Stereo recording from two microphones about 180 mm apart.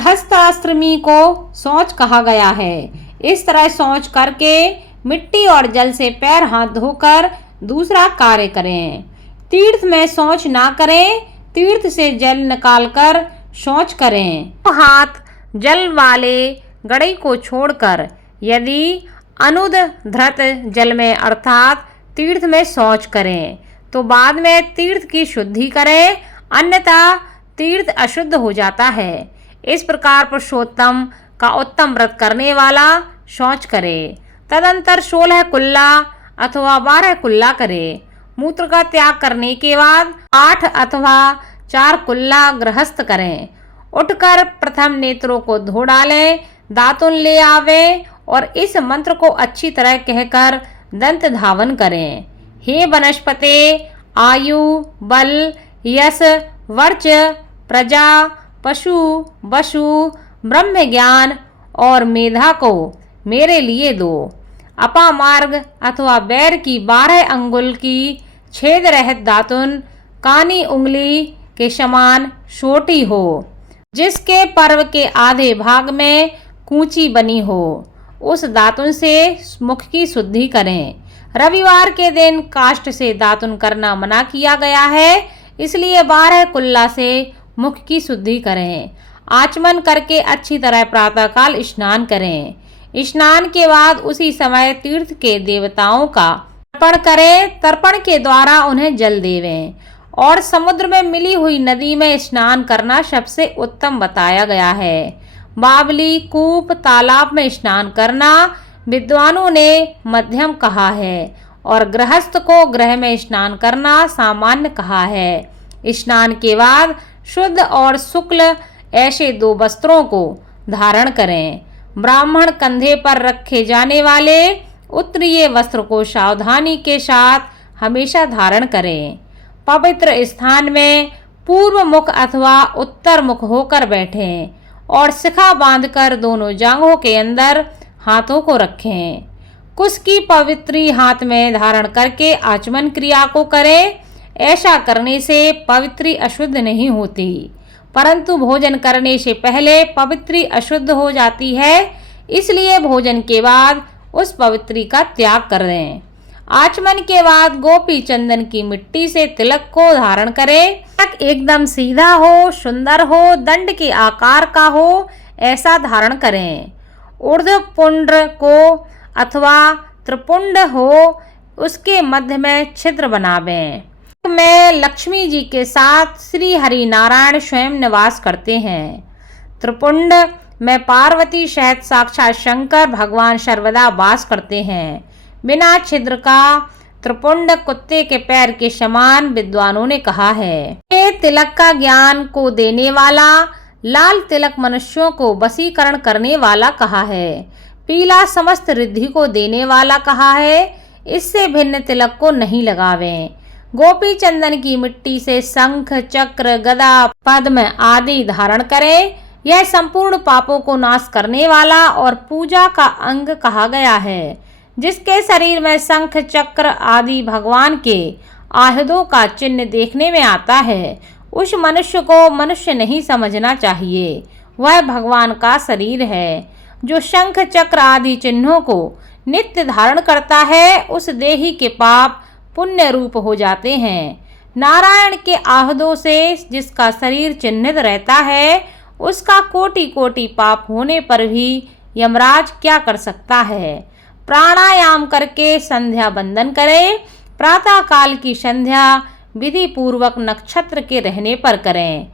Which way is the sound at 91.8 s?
20° left (ahead or behind).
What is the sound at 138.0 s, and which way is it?
A woman's voice, 25° left (ahead or behind).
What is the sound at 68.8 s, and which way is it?
A woman's voice, 20° left (ahead or behind).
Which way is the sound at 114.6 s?
25° left (ahead or behind).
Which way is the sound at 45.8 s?
20° left (ahead or behind).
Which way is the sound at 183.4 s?
20° left (ahead or behind).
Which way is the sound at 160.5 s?
25° left (ahead or behind).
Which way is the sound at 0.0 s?
20° left (ahead or behind).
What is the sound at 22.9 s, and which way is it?
A woman's voice, 15° left (ahead or behind).